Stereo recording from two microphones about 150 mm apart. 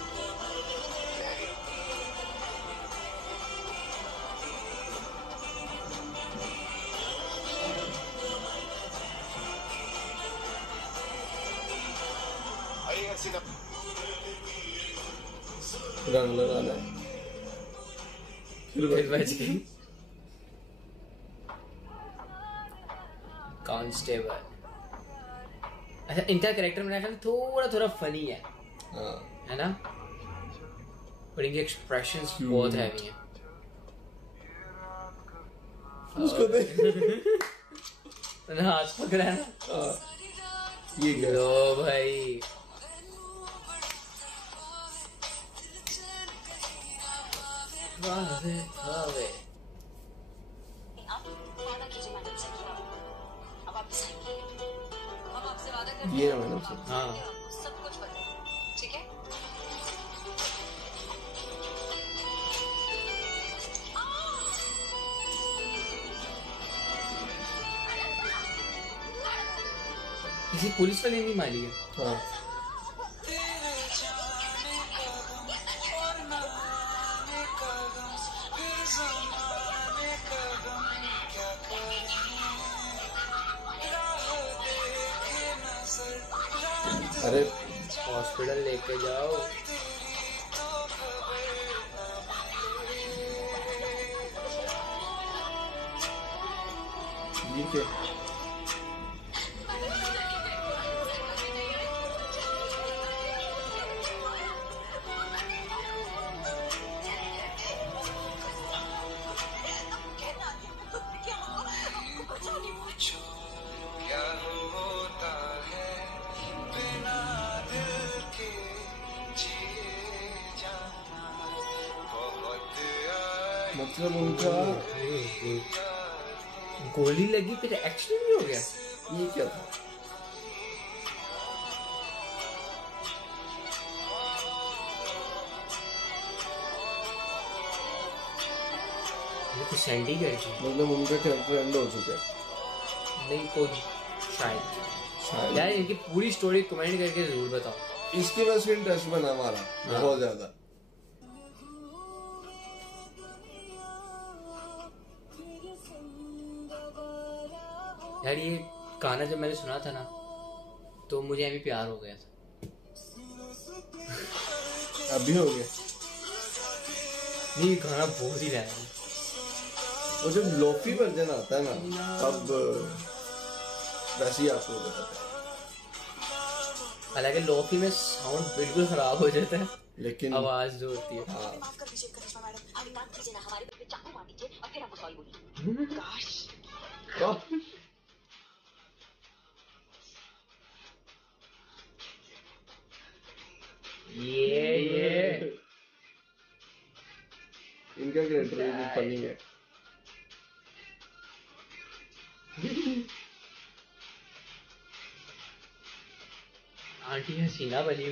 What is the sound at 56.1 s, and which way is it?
Speech, 45° left (ahead or behind).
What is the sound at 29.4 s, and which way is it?
Speech, 15° left (ahead or behind).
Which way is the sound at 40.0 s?
35° left (ahead or behind).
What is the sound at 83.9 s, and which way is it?
Music, 30° left (ahead or behind).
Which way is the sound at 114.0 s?
30° left (ahead or behind).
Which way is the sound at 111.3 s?
30° left (ahead or behind).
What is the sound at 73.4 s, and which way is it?
Music, 30° left (ahead or behind).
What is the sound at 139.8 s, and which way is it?
Speech, 25° left (ahead or behind).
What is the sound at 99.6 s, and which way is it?
Music, 30° left (ahead or behind).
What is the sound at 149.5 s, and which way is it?
Speech, 30° left (ahead or behind).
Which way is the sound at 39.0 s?
5° left (ahead or behind).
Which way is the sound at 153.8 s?
30° left (ahead or behind).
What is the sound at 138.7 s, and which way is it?
Music, 30° left (ahead or behind).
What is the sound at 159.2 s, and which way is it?
A man's voice, 5° left (ahead or behind).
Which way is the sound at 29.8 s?
30° left (ahead or behind).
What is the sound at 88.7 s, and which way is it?
Speech, 30° left (ahead or behind).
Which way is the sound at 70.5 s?
25° left (ahead or behind).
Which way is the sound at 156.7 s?
30° left (ahead or behind).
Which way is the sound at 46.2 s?
30° left (ahead or behind).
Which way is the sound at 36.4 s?
30° right (ahead or behind).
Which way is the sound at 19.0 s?
20° left (ahead or behind).